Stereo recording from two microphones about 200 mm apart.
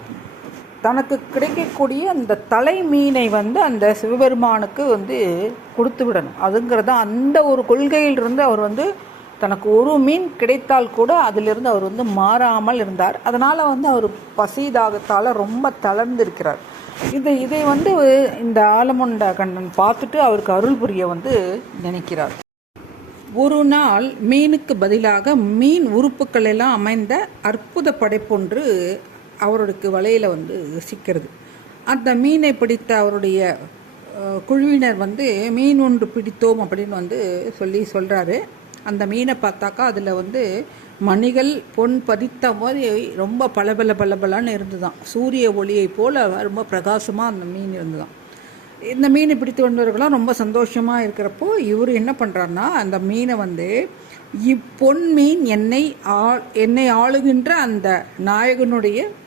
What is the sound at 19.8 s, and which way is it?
Speech, 30° left (ahead or behind).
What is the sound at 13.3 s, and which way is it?
A woman's voice, 20° left (ahead or behind).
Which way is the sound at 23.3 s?
40° right (ahead or behind).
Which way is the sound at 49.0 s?
50° right (ahead or behind).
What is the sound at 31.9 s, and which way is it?
Speech, 55° right (ahead or behind).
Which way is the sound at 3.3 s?
35° left (ahead or behind).